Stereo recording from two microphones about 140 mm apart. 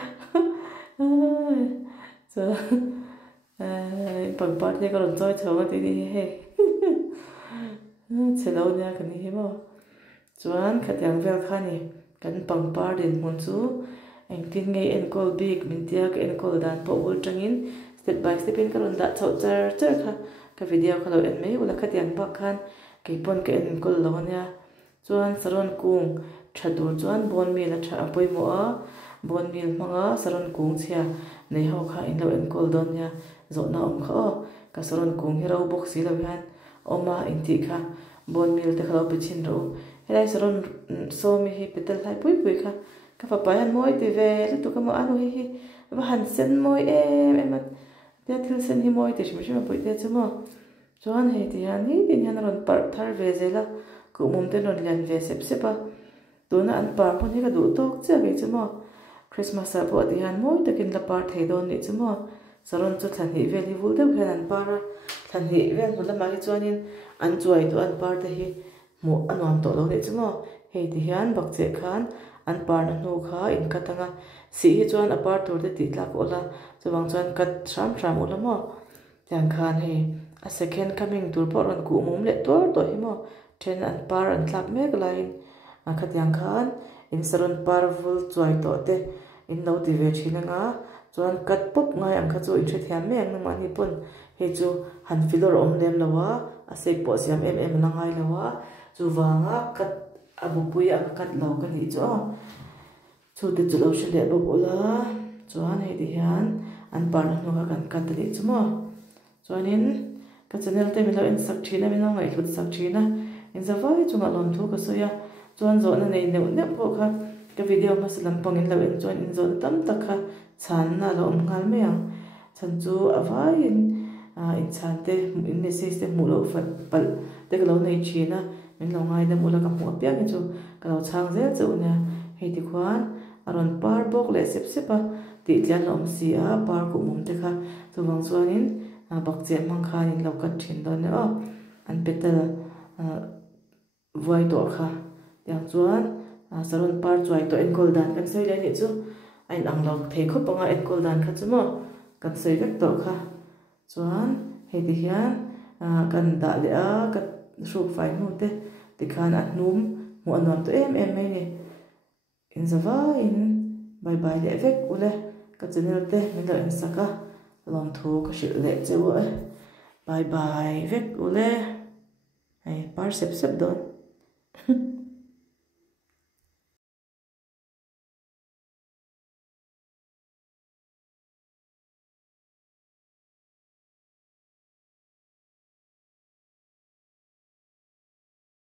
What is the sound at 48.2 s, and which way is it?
Speech, 10° right (ahead or behind).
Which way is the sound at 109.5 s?
10° right (ahead or behind).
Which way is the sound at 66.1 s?
5° right (ahead or behind).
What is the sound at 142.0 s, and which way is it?
A woman's voice, 15° right (ahead or behind).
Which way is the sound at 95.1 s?
20° right (ahead or behind).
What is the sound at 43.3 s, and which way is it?
Speech, 10° right (ahead or behind).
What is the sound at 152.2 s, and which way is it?
Speech, 20° right (ahead or behind).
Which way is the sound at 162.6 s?
25° right (ahead or behind).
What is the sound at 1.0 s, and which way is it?
Speech, 10° right (ahead or behind).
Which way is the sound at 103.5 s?
15° right (ahead or behind).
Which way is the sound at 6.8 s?
15° right (ahead or behind).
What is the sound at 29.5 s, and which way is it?
Speech, 10° right (ahead or behind).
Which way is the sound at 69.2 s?
10° right (ahead or behind).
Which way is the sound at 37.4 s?
5° right (ahead or behind).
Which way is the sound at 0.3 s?
15° right (ahead or behind).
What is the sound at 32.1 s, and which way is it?
Speech, 5° right (ahead or behind).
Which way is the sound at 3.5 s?
10° right (ahead or behind).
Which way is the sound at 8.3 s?
15° right (ahead or behind).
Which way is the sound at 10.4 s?
10° right (ahead or behind).